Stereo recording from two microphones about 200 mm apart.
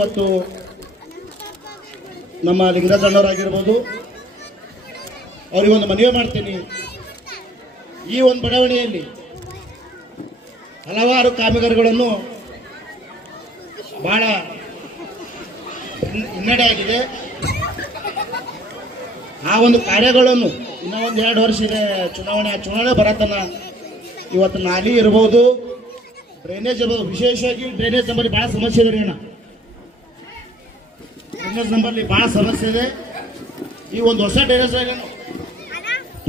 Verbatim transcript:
ಮತ್ತು ನಮ್ಮ ಲಿಂಗರಾಜ್ ಅಣ್ಣವರಾಗಿರ್ಬೋದು, ಅವರಿಗೊಂದು ಮನವಿ ಮಾಡ್ತೀನಿ. ಈ ಒಂದು ಬಡಾವಣೆಯಲ್ಲಿ ಹಲವಾರು ಕಾಮಗಾರಿಗಳನ್ನು ಬಹಳ ಹಿನ್ನಡೆ ಆಗಿದೆ. ಆ ಒಂದು ಕಾರ್ಯಗಳನ್ನು ಇನ್ನೂ ಒಂದು ಎರಡು ವರ್ಷ ಇದೆ ಚುನಾವಣೆ, ಆ ಚುನಾವಣೆ ಬರತನ ಇವತ್ತು ನಾಲಿ ಇರ್ಬೋದು, ಡ್ರೈನೇಜ್ ಇರ್ಬೋದು. ವಿಶೇಷವಾಗಿ ಡ್ರೈನೇಜ್ ನಂಬರ್ಲಿ ಭಾಳ ಸಮಸ್ಯೆ ಇದೆ ರೀ ಅಣ್ಣ. ಡ್ರೈನೇಜ್ ನಂಬರ್ಲಿ ಭಾಳ ಸಮಸ್ಯೆ ಇದೆ. ಈ ಒಂದು ಹೊಸ ಡ್ರೈನೇಜ್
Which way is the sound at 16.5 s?
35° right (ahead or behind).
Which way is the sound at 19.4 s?
35° right (ahead or behind).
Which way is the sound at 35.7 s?
65° left (ahead or behind).